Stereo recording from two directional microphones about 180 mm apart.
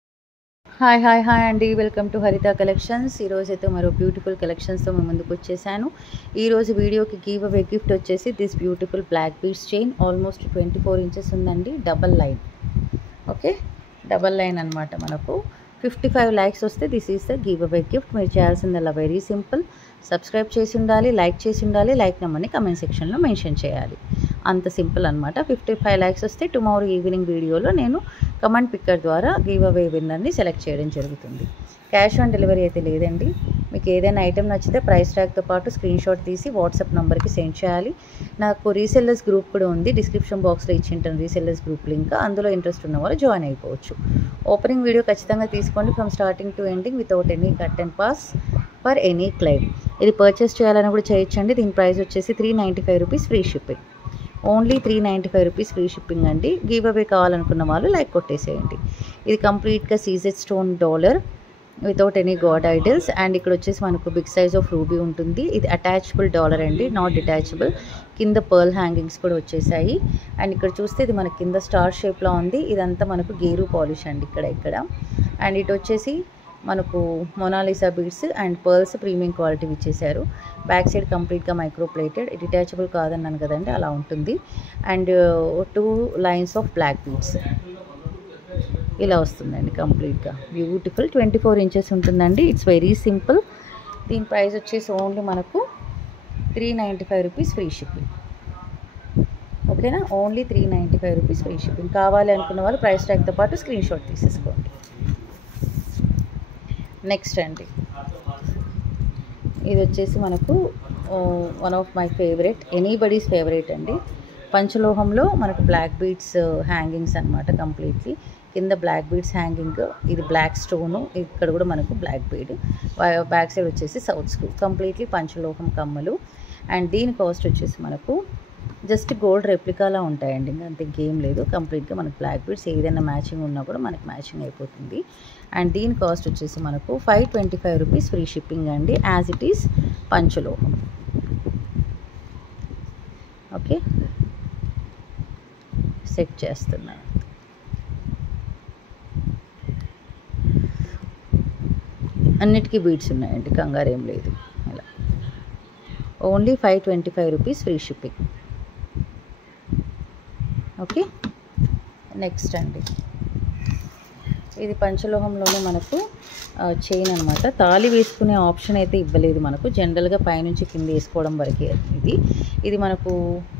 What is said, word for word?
Hi hi hi అండి, welcome to హరిత collections. ఈరోజు అయితే మరో బ్యూటిఫుల్ కలెక్షన్స్తో మేము ముందుకు వచ్చేసాను. ఈరోజు వీడియోకి గివ్ అవే గిఫ్ట్ వచ్చేసి this beautiful black beads chain. Almost twenty four inches ఉందండి, double line. Okay, double line అనమాట. మనకు ఫిఫ్టీ ఫైవ్ లైక్స్ వస్తే this is the give away gift. మీరు చేయాల్సిందల్లా వెరీ సింపుల్, సబ్స్క్రైబ్ చేసి ఉండాలి, లైక్ చేసి ఉండాలి, లైక్ నెంబర్ని కమెంట్ సెక్షన్లో మెన్షన్ చేయాలి. అంత సింపుల్ అనమాట. ఫిఫ్టీ ఫైవ్ లైక్స్ వస్తే టుమారో ఈవినింగ్ వీడియోలో నేను కమెంట్ పిక్కర్ ద్వారా గివ్ అవే విన్నర్ని సెలెక్ట్ చేయడం జరుగుతుంది. క్యాష్ ఆన్ డెలివరీ అయితే లేదండి. మీకు ఏదైనా ఐటెం నచ్చితే ప్రైస్ ట్యాగ్తో పాటు స్క్రీన్ షాట్ తీసి వాట్సాప్ నెంబర్కి సెండ్ చేయాలి. నాకు రీసెల్లర్స్ గ్రూప్ కూడా ఉంది, డిస్క్రిప్షన్ బాక్స్లో ఇచ్చింటాను రీసెల్లర్స్ గ్రూప్ లింక్. అందులో ఇంట్రెస్ట్ ఉన్న వాళ్ళు జాయిన్ అయిపోవచ్చు. ఓపెనింగ్ వీడియో ఖచ్చితంగా తీసుకోండి from starting to ending without any cut and pass for any claim. ఇది పర్చేస్ చేయాలని కూడా చేయొచ్చండి. దీని ప్రైస్ వచ్చేసి three ninety five rupees free shipping. Only three ninety five rupees free shipping అండి. గివ్ అవే కావాలనుకున్న వాళ్ళు లైక్ కొట్టేసేయండి. ఇది కంప్లీట్గా CZ stone dollar without any God idols. And ఇక్కడ వచ్చేసి మనకు బిగ్ సైజ్ ఆఫ్ రూబీ ఉంటుంది. ఇది అటాచబుల్ డాలర్ అండి, నాట్ డిటాచబుల్. కింద పర్ల్ హ్యాంగింగ్స్ కూడా వచ్చేసాయి. అండ్ ఇక్కడ చూస్తే ఇది మనకి కింద స్టార్ షేప్లో ఉంది. ఇదంతా మనకు గేరు పాలిష్ అండి ఇక్కడ ఇక్కడ. అండ్ ఇటు వచ్చేసి మనకు Mona Lisa beads and pearls premium quality ఇచ్చేసారు. బ్యాక్ సైడ్ కంప్లీట్గా మైక్రో ప్లేటెడ్, డిటాచబుల్ కాదన్నాను కదండి, అలా ఉంటుంది. And two lines of black beads ఇలా వస్తుందండి కంప్లీట్గా బ్యూటిఫుల్. ట్వంటీ ఫోర్ ఇంచెస్ ఉంటుందండి. It's very simple. దీని ప్రైస్ వచ్చేసి ఓన్లీ మనకు three ninety five rupees free shipping. ఓకేనా, only three ninety five rupees free shipping. కావాలి అనుకున్న వాళ్ళు ప్రైస్ ట్యాగ్తో పాటు స్క్రీన్ షాట్ తీసేసుకోండి. నెక్స్ట్ అండి, ఇది వచ్చేసి మనకు one of my favourite, anybody's favourite అండి. పంచలోహంలో మనకు బ్లాక్ బీడ్స్ హ్యాంగింగ్స్ అనమాట. కంప్లీట్లీ కింద బ్లాక్ బీడ్స్ హ్యాంగింగ్, ఇది బ్లాక్ స్టోను, ఇక్కడ కూడా మనకు బ్లాక్ బీడ్. బ్యాక్ సైడ్ వచ్చేసి సౌత్ స్క్రూ, కంప్లీట్లీ పంచలోహం కమ్మలు. అండ్ దీని కాస్ట్ వచ్చేసి మనకు జస్ట్ గోల్డ్ రెప్లికాలా ఉంటాయండి, ఇంకా అంత ఇంకేం లేదు. కంప్లీట్గా మనకు బ్లాక్ బీడ్స్ ఏదైనా మ్యాచింగ్ ఉన్నా కూడా మనకు మ్యాచింగ్ అయిపోతుంది. అండ్ దీని కాస్ట్ వచ్చేసి మనకు five twenty five rupees free shipping అండి, as it is పంచలోహం. Okay, set చేస్తున్నాను. అన్నిటికీ బీడ్స్ ఉన్నాయండి, కంగారేం లేదు. ఇలా only five twenty five rupees free shipping. Okay, next అండి, ఇది పంచలోహంలోనే మనకు చైన్ అనమాట. తాళి వేసుకునే ఆప్షన్ అయితే ఇవ్వలేదు మనకు, జనరల్గా పైనుంచి కింద వేసుకోవడం వరకే ఇది. ఇది మనకు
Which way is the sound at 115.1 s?
5° right (ahead or behind).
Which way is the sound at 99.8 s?
15° left (ahead or behind).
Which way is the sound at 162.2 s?
20° right (ahead or behind).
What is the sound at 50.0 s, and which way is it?
Speech, 5° left (ahead or behind).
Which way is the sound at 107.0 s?
10° right (ahead or behind).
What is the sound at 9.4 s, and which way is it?
Speech, 25° left (ahead or behind).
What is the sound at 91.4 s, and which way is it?
A woman's voice, 25° left (ahead or behind).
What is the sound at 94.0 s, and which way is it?
Speech, centre (ahead or behind).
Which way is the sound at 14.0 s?
5° left (ahead or behind).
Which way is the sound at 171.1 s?
5° left (ahead or behind).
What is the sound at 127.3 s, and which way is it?
Speech, 15° left (ahead or behind).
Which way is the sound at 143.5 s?
5° right (ahead or behind).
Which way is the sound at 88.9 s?
5° left (ahead or behind).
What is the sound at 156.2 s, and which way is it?
Speech, 5° left (ahead or behind).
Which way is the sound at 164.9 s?
5° left (ahead or behind).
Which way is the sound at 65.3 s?
Centre (ahead or behind).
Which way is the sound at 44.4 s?
10° right (ahead or behind).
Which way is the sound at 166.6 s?
30° left (ahead or behind).